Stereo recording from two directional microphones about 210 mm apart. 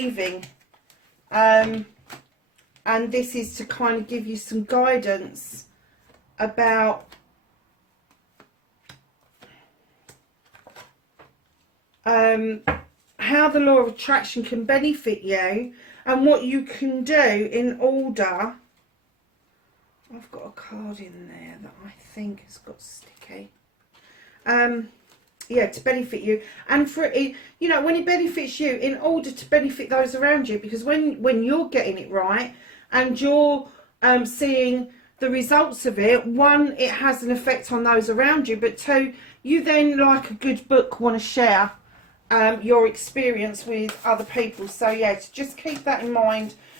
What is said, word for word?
receiving. Um, and this is to kind of give you some guidance about um, how the law of attraction can benefit you and what you can do in order. I've got a card in there that I think has got sticky. Um, yeah, to benefit you, and for it, you know, when it benefits you, in order to benefit those around you, because when when you're getting it right and you're um, seeing the results of it, one, it has an effect on those around you, but two, you then, like a good book, want to share um, your experience with other people. So yeah, just keep that in mind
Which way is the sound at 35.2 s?
45° left (ahead or behind).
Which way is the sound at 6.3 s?
40° left (ahead or behind).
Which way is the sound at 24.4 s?
45° left (ahead or behind).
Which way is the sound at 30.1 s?
45° left (ahead or behind).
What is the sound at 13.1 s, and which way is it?
Speech, 40° left (ahead or behind).